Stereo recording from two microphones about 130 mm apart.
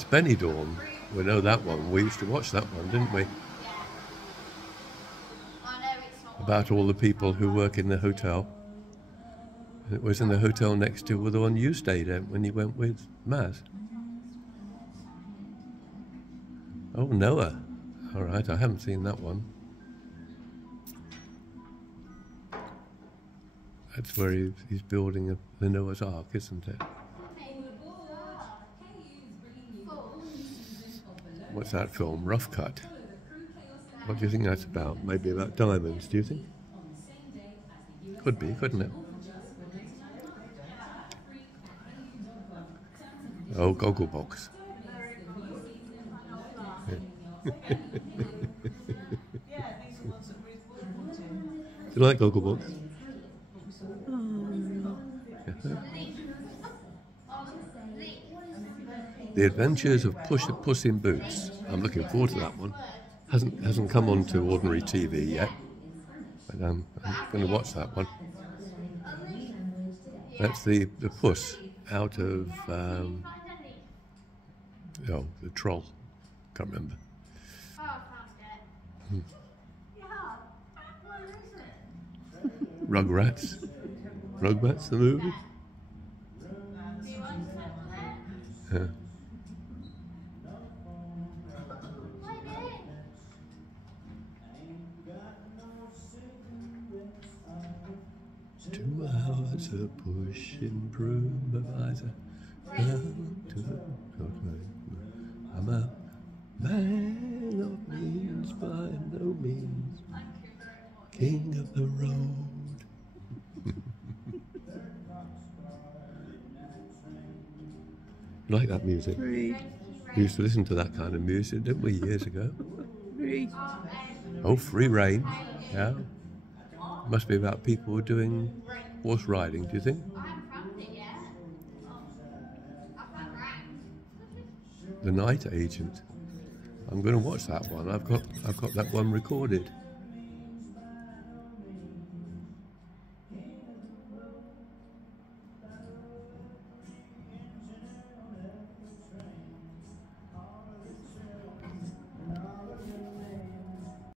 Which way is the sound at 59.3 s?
5° right (ahead or behind).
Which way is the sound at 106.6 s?
10° right (ahead or behind).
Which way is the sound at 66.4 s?
10° right (ahead or behind).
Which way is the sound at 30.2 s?
Centre (ahead or behind).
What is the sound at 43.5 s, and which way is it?
A man's voice, centre (ahead or behind).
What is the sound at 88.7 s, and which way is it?
Speech, 5° right (ahead or behind).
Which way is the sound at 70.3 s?
5° right (ahead or behind).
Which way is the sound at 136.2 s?
10° left (ahead or behind).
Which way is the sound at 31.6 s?
5° right (ahead or behind).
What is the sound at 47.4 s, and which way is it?
Chuckle, 5° right (ahead or behind).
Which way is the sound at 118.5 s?
5° right (ahead or behind).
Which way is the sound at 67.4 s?
Centre (ahead or behind).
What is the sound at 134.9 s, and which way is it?
Speech, centre (ahead or behind).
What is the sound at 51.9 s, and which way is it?
A man's voice, 5° right (ahead or behind).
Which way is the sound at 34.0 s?
Centre (ahead or behind).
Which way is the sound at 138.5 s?
10° left (ahead or behind).